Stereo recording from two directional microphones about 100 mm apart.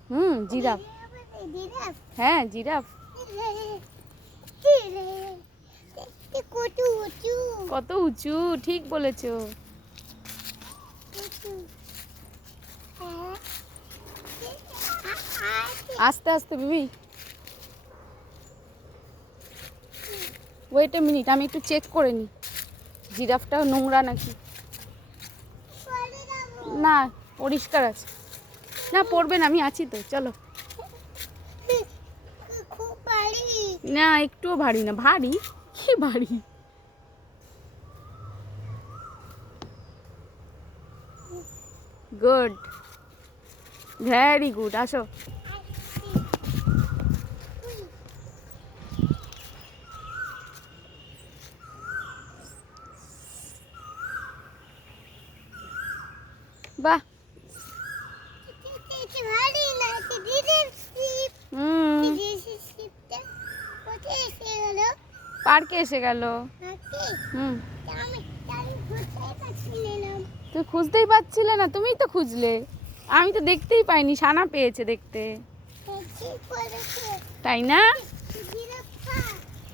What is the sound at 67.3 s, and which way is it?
Speech, 30° right (ahead or behind).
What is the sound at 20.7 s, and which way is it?
Speech, 35° right (ahead or behind).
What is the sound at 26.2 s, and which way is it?
Children playing, 35° right (ahead or behind).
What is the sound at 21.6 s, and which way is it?
A woman's voice, 15° right (ahead or behind).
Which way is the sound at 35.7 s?
50° left (ahead or behind).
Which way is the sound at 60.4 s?
35° right (ahead or behind).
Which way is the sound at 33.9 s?
10° left (ahead or behind).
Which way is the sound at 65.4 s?
25° right (ahead or behind).